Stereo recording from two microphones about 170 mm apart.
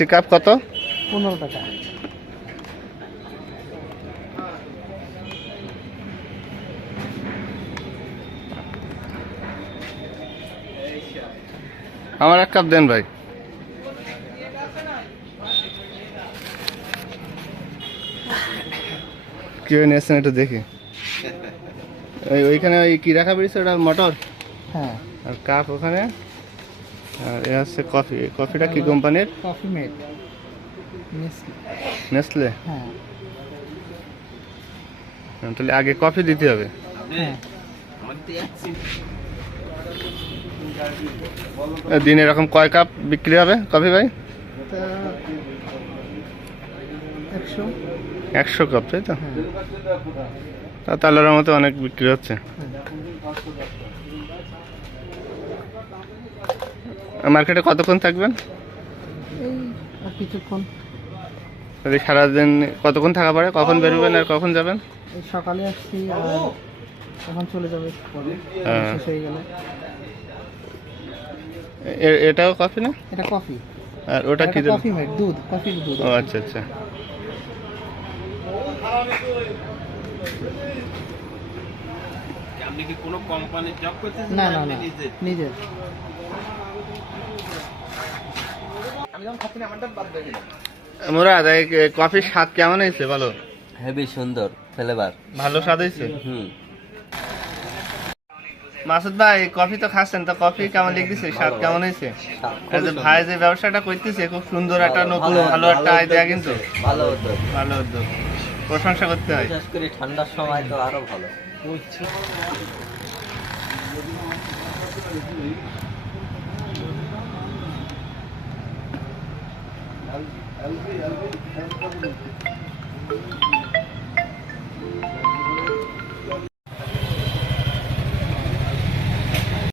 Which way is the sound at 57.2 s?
5° left (ahead or behind).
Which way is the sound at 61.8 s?
10° left (ahead or behind).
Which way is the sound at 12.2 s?
10° right (ahead or behind).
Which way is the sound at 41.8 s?
Centre (ahead or behind).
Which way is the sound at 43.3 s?
15° left (ahead or behind).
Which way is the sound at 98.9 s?
Centre (ahead or behind).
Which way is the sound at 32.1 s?
15° right (ahead or behind).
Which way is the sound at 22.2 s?
25° right (ahead or behind).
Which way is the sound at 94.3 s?
Centre (ahead or behind).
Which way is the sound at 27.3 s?
30° right (ahead or behind).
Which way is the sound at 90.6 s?
10° left (ahead or behind).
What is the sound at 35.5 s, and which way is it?
Speech, 10° right (ahead or behind).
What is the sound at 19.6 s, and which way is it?
Speech, 30° right (ahead or behind).